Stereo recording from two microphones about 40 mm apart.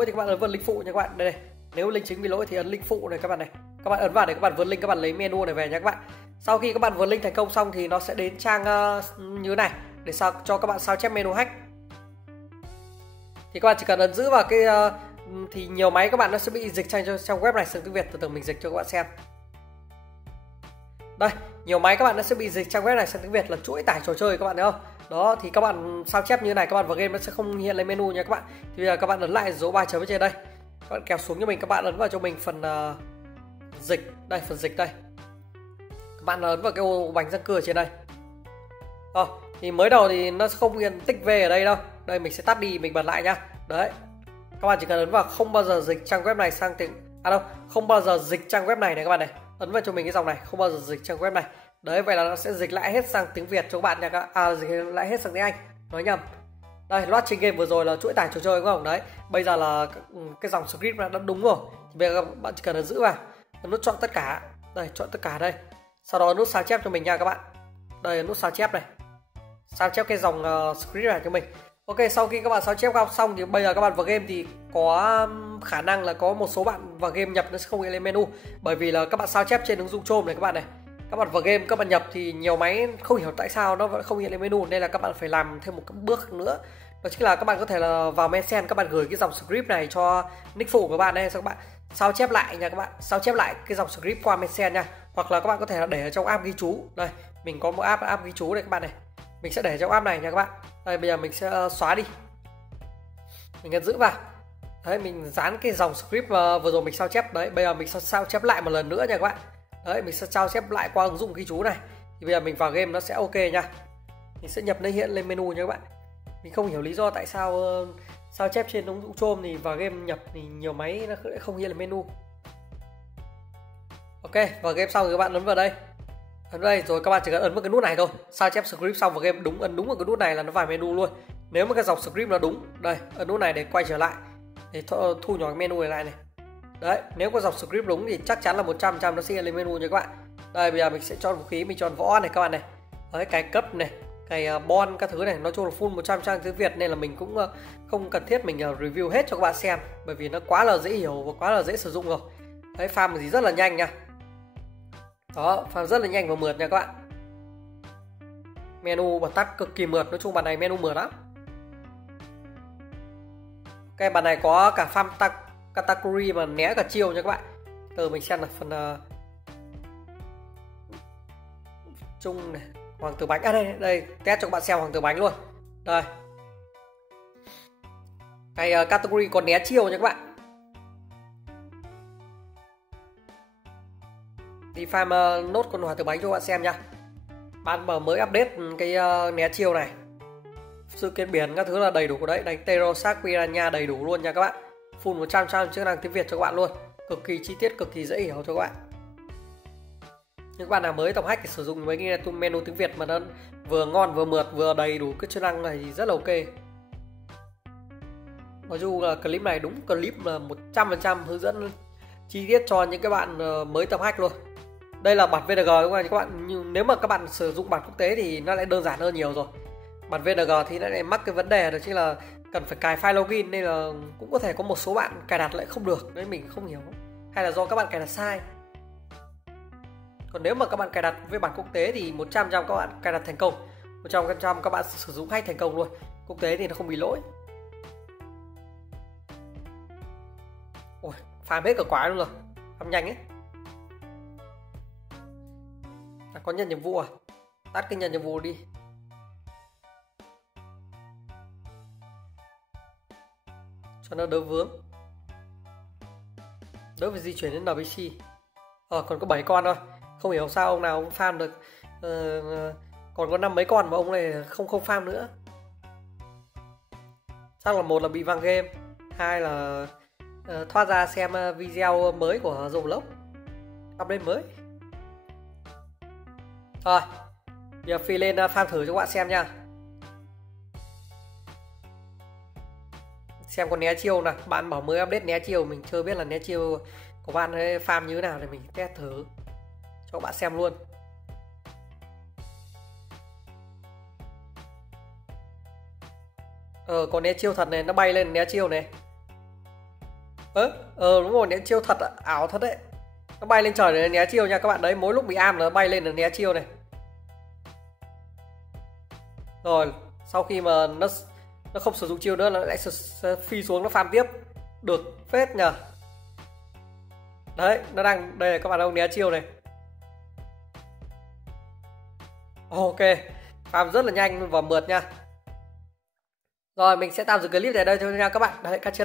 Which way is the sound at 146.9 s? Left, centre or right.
Left.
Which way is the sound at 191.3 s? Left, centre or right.
Centre.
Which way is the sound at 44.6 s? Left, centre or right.
Left.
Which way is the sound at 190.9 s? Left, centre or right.
Left.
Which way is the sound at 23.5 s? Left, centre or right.
Left.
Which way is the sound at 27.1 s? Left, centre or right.
Left.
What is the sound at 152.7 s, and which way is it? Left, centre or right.
Speech, centre.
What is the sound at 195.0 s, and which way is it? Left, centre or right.
Speech, centre.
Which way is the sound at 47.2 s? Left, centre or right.
Left.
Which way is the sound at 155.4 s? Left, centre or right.
Centre.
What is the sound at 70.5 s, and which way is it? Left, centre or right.
A man's voice, left.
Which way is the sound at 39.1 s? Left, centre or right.
Centre.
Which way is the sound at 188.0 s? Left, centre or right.
Left.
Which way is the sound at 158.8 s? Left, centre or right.
Left.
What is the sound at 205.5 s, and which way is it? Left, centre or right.
Speech, left.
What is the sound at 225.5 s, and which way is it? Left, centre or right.
Speech, centre.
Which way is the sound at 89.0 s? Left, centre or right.
Left.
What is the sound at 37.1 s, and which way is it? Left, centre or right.
Speech, centre.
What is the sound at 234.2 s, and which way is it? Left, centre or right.
Speech, left.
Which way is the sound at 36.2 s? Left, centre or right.
Centre.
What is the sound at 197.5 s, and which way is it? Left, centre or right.
Speech, centre.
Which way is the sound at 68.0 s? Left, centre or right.
Left.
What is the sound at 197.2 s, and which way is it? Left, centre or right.
Speech, left.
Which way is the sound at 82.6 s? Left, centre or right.
Centre.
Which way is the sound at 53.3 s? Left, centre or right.
Left.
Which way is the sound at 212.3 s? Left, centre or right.
Left.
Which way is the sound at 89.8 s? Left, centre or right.
Centre.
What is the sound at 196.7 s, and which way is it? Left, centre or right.
Music, centre.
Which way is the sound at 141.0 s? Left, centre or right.
Centre.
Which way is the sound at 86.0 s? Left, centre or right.
Left.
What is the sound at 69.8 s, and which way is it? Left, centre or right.
Speech, left.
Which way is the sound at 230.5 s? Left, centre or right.
Centre.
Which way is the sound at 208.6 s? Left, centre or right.
Centre.